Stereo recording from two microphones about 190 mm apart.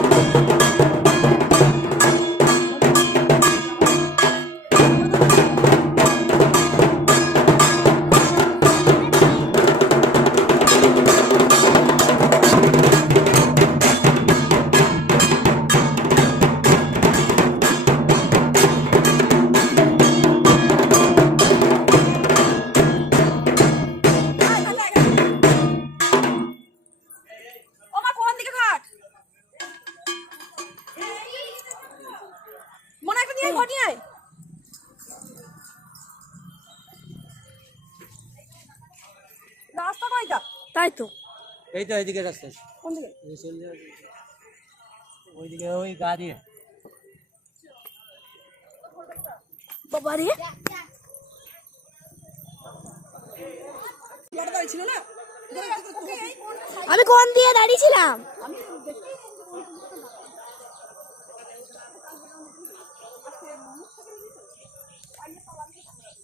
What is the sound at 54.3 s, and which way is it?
Speech, 35° right (ahead or behind).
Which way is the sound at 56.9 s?
20° left (ahead or behind).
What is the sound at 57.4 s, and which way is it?
A child's voice, 25° left (ahead or behind).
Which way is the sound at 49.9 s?
5° left (ahead or behind).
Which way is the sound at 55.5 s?
Centre (ahead or behind).